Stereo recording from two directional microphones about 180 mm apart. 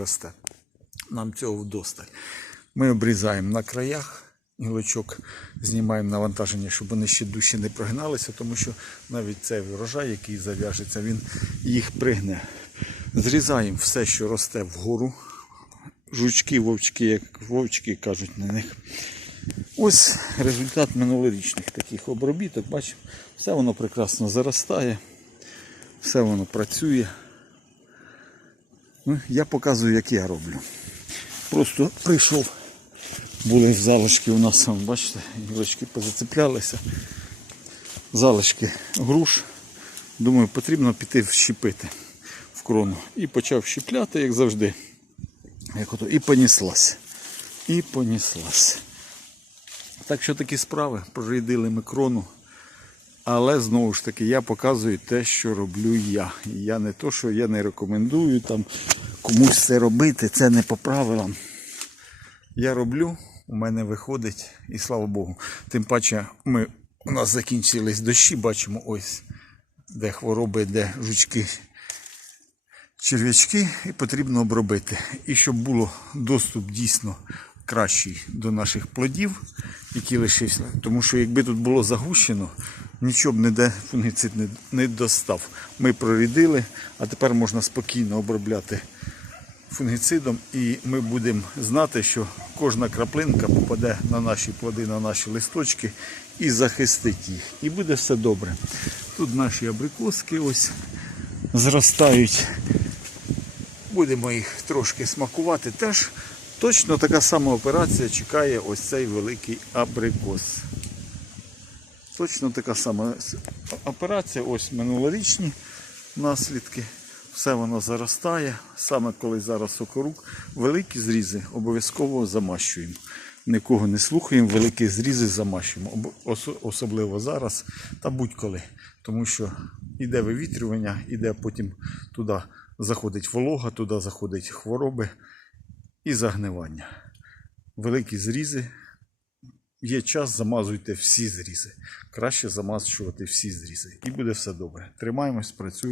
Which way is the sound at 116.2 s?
Centre (ahead or behind).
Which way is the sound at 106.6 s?
Centre (ahead or behind).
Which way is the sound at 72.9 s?
15° right (ahead or behind).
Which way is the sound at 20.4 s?
5° right (ahead or behind).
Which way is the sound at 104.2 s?
Centre (ahead or behind).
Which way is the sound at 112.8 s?
5° right (ahead or behind).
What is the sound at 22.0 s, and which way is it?
Speech, 20° right (ahead or behind).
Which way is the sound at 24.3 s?
10° right (ahead or behind).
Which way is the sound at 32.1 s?
25° right (ahead or behind).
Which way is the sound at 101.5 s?
40° right (ahead or behind).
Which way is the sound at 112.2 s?
15° right (ahead or behind).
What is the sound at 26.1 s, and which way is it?
Speech, 10° right (ahead or behind).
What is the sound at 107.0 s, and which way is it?
Speech, 20° right (ahead or behind).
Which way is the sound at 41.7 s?
5° right (ahead or behind).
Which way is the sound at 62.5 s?
5° left (ahead or behind).